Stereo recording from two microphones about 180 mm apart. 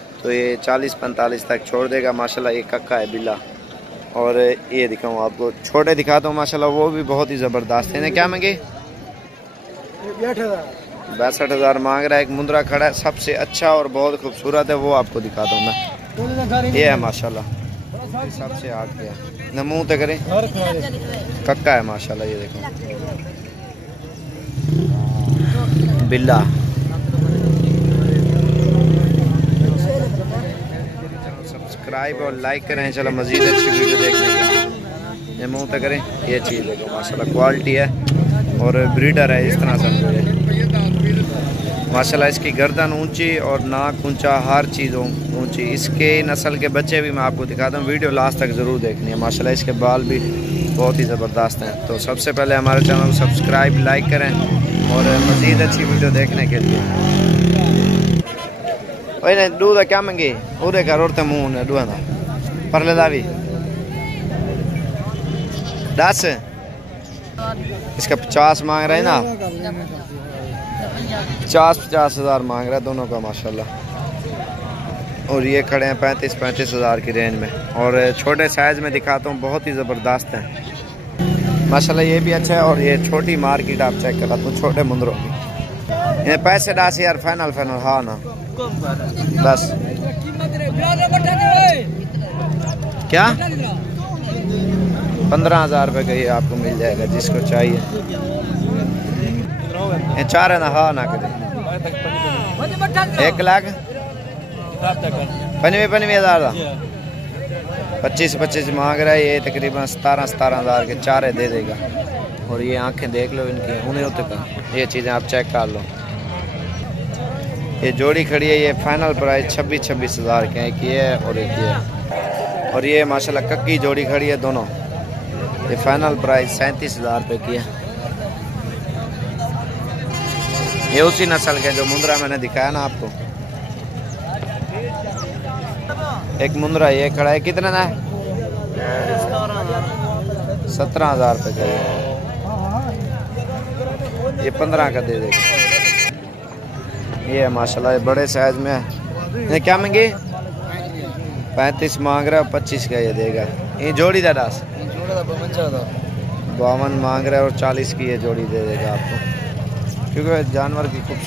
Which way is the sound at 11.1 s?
10° right (ahead or behind).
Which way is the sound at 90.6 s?
55° right (ahead or behind).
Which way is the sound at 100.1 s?
Centre (ahead or behind).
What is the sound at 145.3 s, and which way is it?
Vehicle, 50° right (ahead or behind).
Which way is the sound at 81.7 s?
Centre (ahead or behind).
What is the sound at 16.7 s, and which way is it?
Speech, 5° left (ahead or behind).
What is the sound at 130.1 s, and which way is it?
Music, 50° right (ahead or behind).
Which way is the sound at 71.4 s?
5° right (ahead or behind).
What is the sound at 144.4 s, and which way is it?
Speech, centre (ahead or behind).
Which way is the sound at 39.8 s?
55° right (ahead or behind).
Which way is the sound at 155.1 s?
25° right (ahead or behind).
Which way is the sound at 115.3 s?
Centre (ahead or behind).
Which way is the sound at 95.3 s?
5° right (ahead or behind).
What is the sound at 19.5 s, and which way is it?
Speech, centre (ahead or behind).